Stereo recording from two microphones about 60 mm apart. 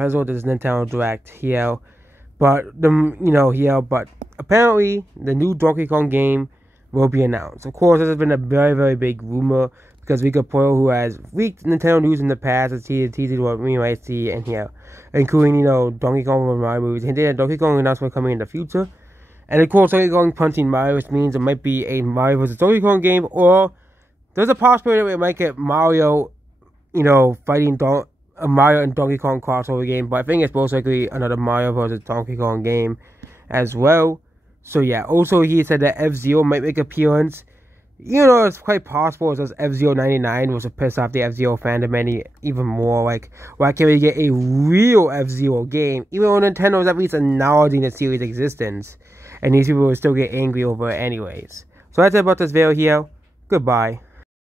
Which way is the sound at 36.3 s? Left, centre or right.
Right.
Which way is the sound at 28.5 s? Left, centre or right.
Right.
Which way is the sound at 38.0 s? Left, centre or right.
Right.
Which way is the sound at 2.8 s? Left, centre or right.
Right.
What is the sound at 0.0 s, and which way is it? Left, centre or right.
Speech, right.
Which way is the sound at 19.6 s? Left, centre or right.
Right.